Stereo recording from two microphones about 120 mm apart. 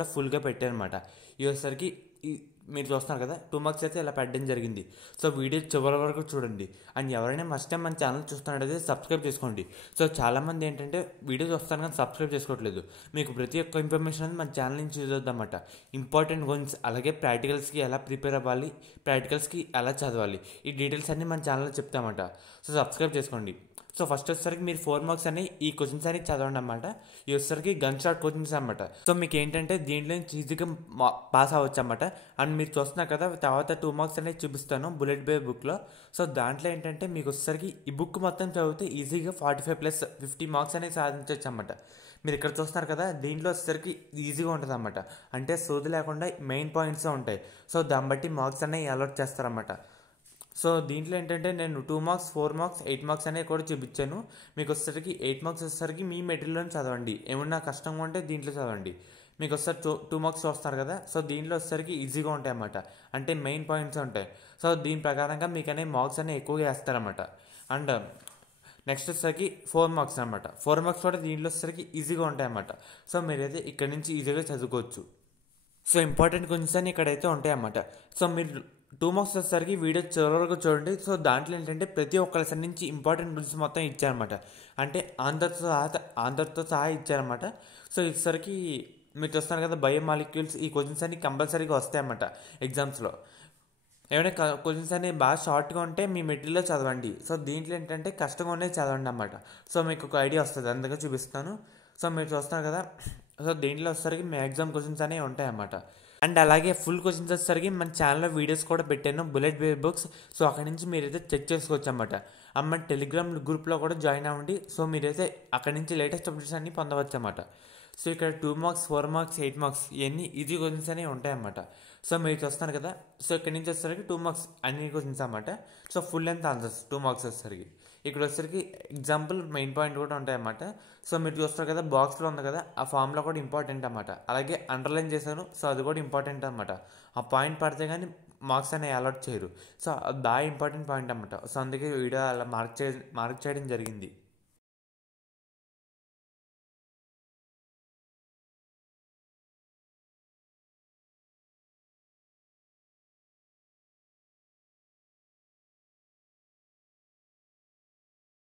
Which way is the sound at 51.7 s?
25° left (ahead or behind).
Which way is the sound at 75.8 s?
80° left.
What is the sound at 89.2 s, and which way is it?
Speech, 35° left (ahead or behind).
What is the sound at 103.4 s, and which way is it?
A man's voice, 45° left (ahead or behind).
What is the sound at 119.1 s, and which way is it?
A man's voice, 55° left (ahead or behind).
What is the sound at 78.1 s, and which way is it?
Speech, 40° left (ahead or behind).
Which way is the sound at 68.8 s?
40° left (ahead or behind).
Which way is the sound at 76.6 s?
50° left (ahead or behind).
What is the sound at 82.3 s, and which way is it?
Speech, 55° left (ahead or behind).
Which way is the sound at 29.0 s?
70° left (ahead or behind).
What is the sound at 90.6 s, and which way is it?
A man's voice, 35° left (ahead or behind).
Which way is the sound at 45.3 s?
30° left (ahead or behind).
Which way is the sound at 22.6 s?
40° left (ahead or behind).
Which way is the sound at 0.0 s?
40° left (ahead or behind).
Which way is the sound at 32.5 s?
45° left (ahead or behind).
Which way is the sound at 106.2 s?
70° left (ahead or behind).